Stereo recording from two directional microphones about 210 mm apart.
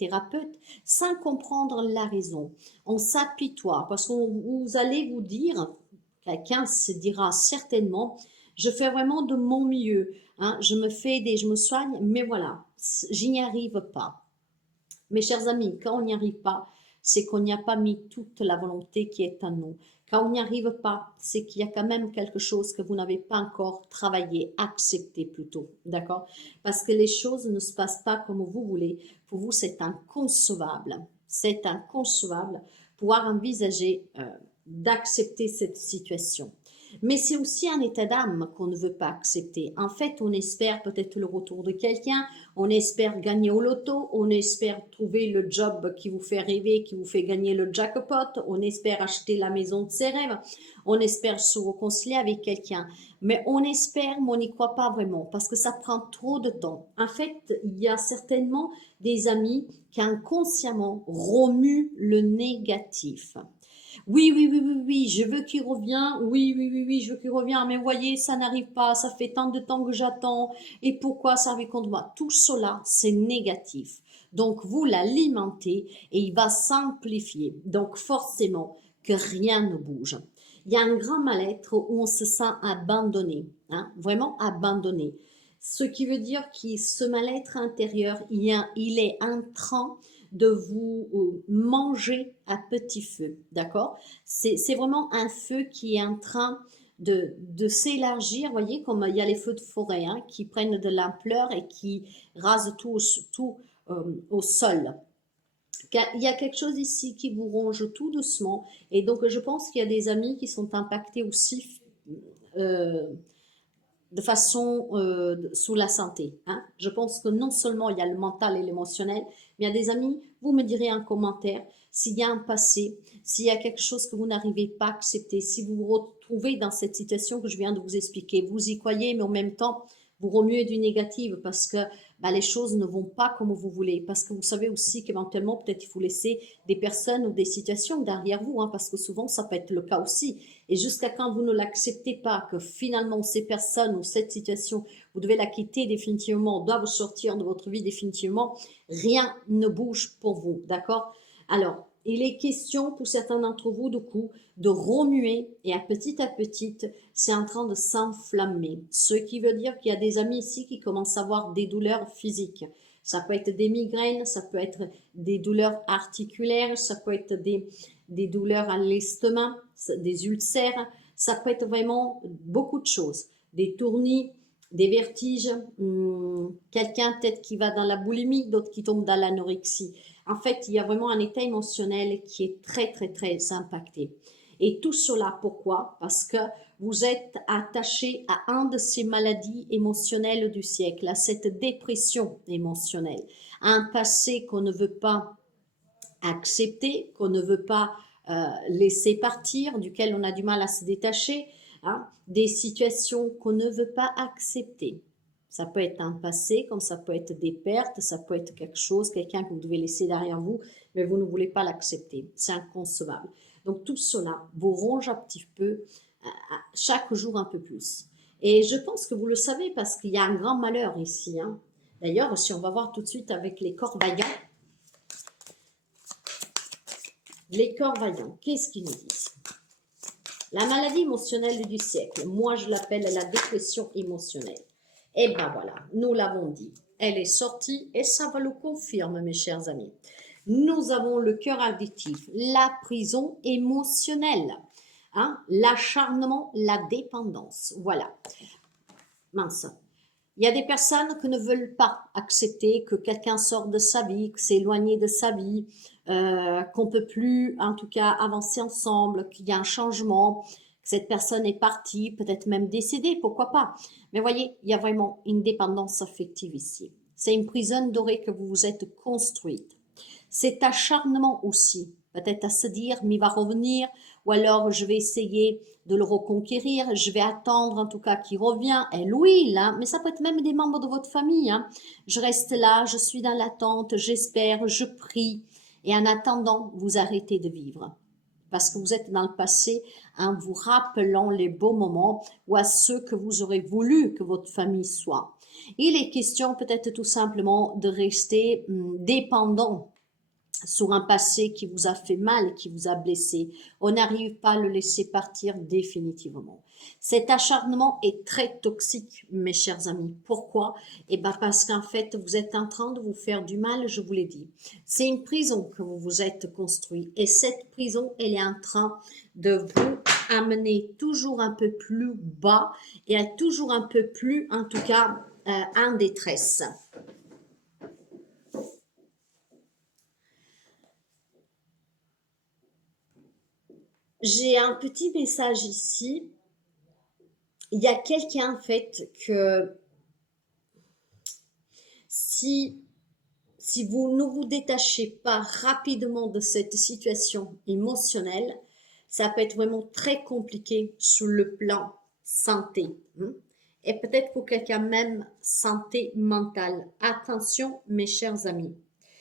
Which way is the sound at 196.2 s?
30° right (ahead or behind).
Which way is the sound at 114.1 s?
30° right (ahead or behind).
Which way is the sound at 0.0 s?
30° right (ahead or behind).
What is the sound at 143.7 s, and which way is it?
Speech, 30° right (ahead or behind).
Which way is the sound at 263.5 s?
35° right (ahead or behind).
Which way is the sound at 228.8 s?
15° right (ahead or behind).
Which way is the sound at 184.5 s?
25° right (ahead or behind).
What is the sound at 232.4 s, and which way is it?
Speech, 30° right (ahead or behind).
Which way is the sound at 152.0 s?
30° right (ahead or behind).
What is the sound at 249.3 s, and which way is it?
Speech, 30° right (ahead or behind).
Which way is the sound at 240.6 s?
30° right (ahead or behind).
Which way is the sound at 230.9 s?
25° right (ahead or behind).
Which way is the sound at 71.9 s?
30° right (ahead or behind).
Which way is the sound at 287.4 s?
35° right (ahead or behind).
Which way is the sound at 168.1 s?
30° right (ahead or behind).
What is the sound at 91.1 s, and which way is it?
Speech, 25° right (ahead or behind).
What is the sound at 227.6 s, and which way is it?
Speech, 30° right (ahead or behind).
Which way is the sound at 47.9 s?
30° right (ahead or behind).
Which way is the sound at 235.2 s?
30° right (ahead or behind).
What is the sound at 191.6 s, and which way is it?
Speech, 30° right (ahead or behind).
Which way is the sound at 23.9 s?
30° right (ahead or behind).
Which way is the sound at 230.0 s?
15° right (ahead or behind).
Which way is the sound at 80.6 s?
25° right (ahead or behind).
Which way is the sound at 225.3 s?
15° right (ahead or behind).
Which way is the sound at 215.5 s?
30° right (ahead or behind).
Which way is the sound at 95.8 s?
30° right (ahead or behind).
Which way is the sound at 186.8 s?
30° right (ahead or behind).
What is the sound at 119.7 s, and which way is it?
Speech, 25° right (ahead or behind).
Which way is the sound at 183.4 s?
30° right (ahead or behind).